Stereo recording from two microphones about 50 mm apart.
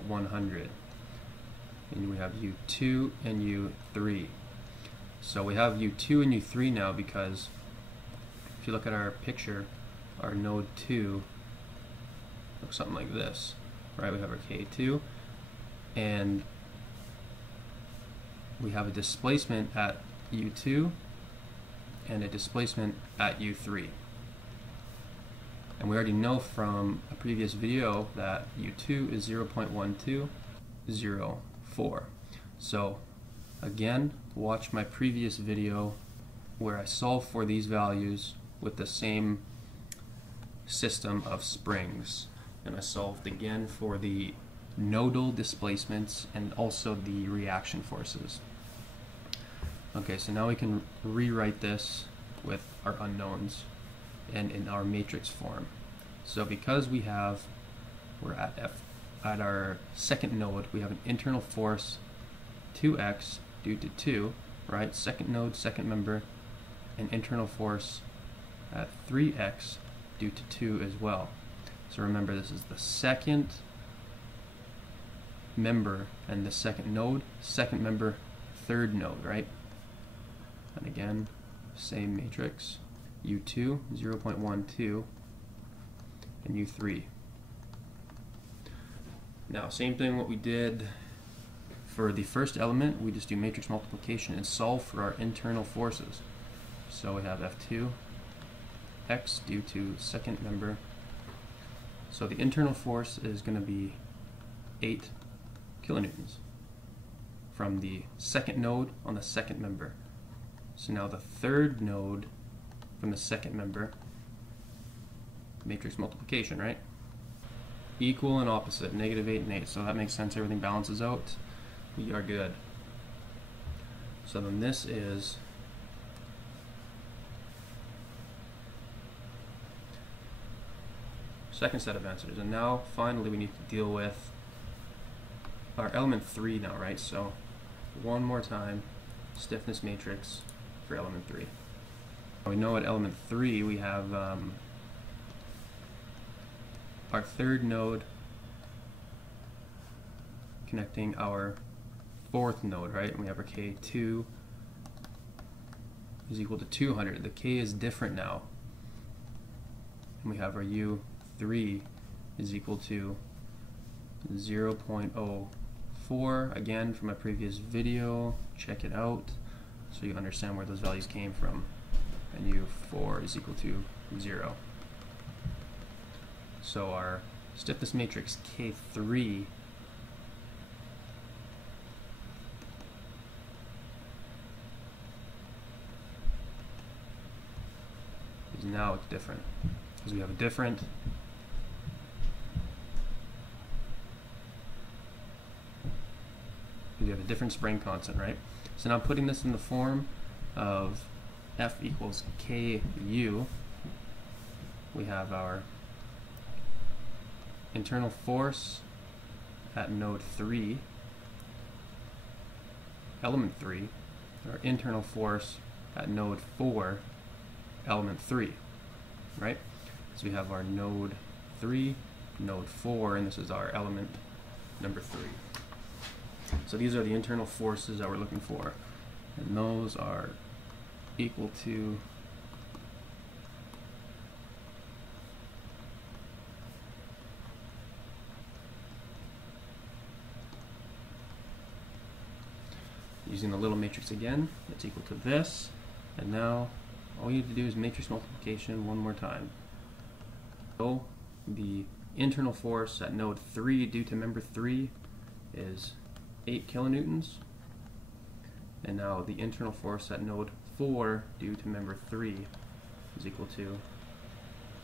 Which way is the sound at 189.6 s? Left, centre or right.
Right.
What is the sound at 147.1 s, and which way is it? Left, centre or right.
Speech, centre.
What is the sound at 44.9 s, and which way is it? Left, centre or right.
Speech, centre.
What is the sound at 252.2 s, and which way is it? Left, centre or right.
Speech, centre.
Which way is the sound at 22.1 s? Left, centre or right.
Centre.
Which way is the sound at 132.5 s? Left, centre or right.
Centre.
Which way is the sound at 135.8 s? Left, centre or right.
Centre.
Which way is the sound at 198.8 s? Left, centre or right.
Right.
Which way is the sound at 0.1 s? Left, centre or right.
Right.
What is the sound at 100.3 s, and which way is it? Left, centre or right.
Speech, right.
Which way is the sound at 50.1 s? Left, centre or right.
Centre.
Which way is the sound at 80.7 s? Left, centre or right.
Centre.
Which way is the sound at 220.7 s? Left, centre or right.
Right.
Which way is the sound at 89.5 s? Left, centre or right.
Centre.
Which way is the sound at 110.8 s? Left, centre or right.
Centre.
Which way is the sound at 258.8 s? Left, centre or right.
Right.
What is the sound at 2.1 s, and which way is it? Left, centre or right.
Speech, right.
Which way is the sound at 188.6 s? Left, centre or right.
Right.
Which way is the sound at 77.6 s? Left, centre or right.
Right.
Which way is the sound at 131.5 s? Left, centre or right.
Centre.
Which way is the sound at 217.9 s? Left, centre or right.
Right.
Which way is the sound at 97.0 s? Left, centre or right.
Right.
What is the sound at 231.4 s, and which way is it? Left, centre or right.
Speech, right.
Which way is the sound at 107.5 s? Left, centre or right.
Centre.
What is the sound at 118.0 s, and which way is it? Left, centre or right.
Speech, right.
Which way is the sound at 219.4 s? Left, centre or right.
Right.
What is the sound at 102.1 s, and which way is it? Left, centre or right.
Speech, centre.